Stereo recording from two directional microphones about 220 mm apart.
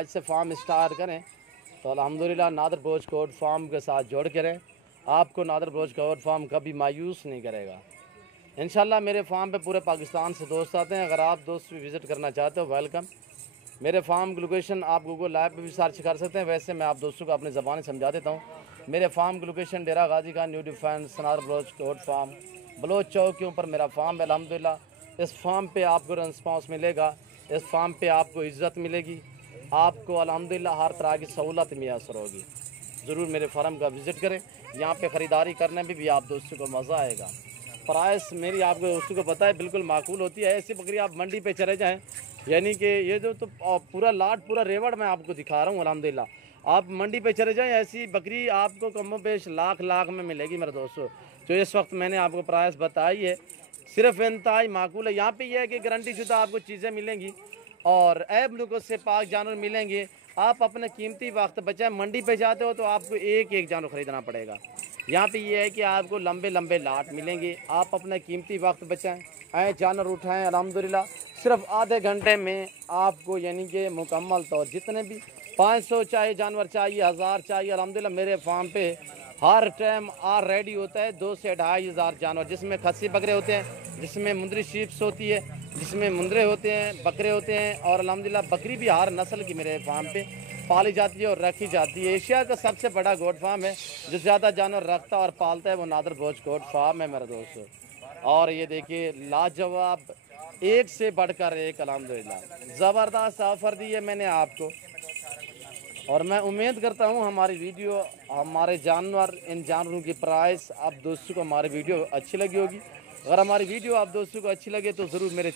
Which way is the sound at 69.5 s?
30° right (ahead or behind).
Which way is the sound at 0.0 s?
35° right (ahead or behind).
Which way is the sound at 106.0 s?
45° right (ahead or behind).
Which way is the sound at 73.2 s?
30° right (ahead or behind).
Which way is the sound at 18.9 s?
40° right (ahead or behind).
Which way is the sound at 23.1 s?
40° right (ahead or behind).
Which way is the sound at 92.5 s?
40° right (ahead or behind).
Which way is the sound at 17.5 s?
25° right (ahead or behind).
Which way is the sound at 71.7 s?
25° right (ahead or behind).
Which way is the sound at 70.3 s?
20° right (ahead or behind).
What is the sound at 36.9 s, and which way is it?
A man's voice, 30° right (ahead or behind).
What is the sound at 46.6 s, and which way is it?
A man's voice, 40° right (ahead or behind).